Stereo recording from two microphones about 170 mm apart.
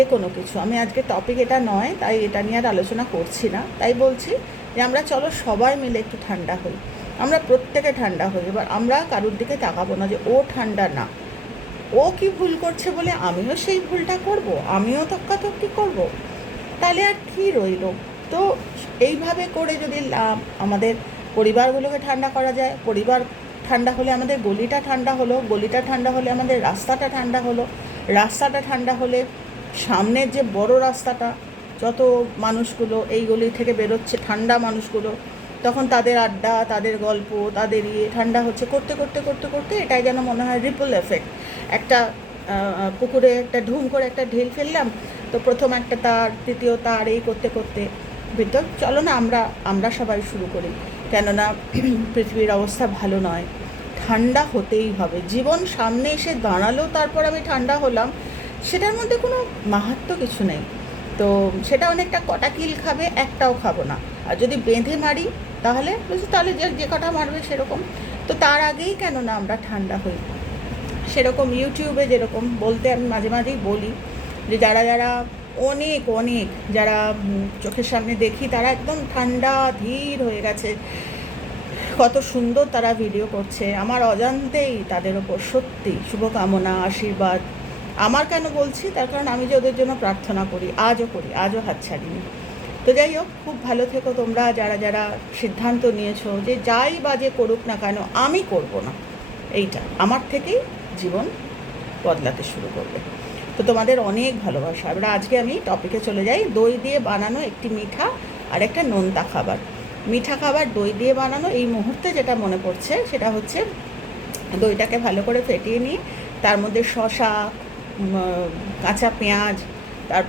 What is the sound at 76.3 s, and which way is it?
Speech, 45° left (ahead or behind).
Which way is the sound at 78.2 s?
40° left (ahead or behind).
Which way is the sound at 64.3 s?
10° left (ahead or behind).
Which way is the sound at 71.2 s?
40° left (ahead or behind).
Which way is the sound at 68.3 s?
10° left (ahead or behind).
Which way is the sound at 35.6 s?
10° left (ahead or behind).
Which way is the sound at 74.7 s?
40° left (ahead or behind).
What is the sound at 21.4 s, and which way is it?
A woman's voice, 40° left (ahead or behind).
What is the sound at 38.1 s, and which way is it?
Speech, 10° left (ahead or behind).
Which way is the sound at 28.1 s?
45° left (ahead or behind).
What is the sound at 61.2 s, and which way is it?
A woman's voice, 10° left (ahead or behind).